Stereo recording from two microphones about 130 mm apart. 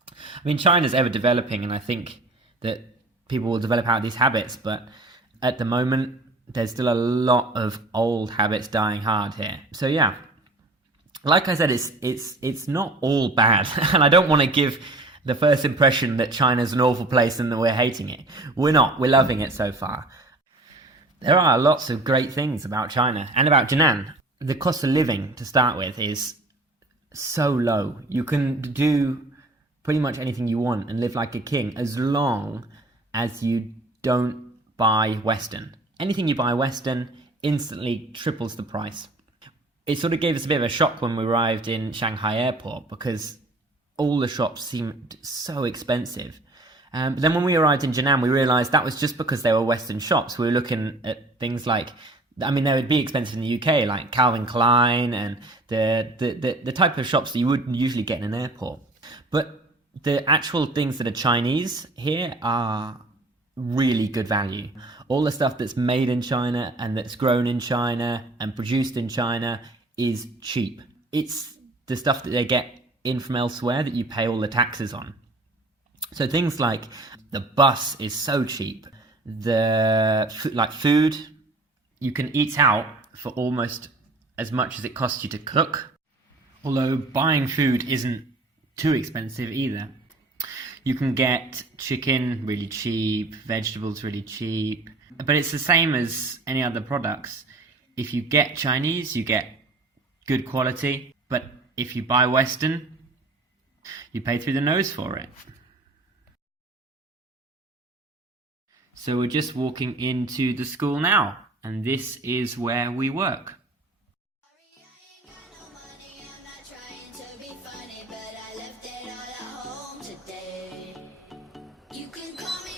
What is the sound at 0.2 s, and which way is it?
Speech, 45° right (ahead or behind).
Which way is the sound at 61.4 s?
35° right (ahead or behind).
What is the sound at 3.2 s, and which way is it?
Speech, 35° right (ahead or behind).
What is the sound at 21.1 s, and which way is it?
Speech, 35° right (ahead or behind).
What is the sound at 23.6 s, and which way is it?
Speech, 25° right (ahead or behind).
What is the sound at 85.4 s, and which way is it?
A man's voice, 30° right (ahead or behind).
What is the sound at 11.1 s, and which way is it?
Speech, 35° right (ahead or behind).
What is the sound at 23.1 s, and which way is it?
Speech, 55° right (ahead or behind).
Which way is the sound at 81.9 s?
20° right (ahead or behind).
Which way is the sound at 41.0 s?
35° right (ahead or behind).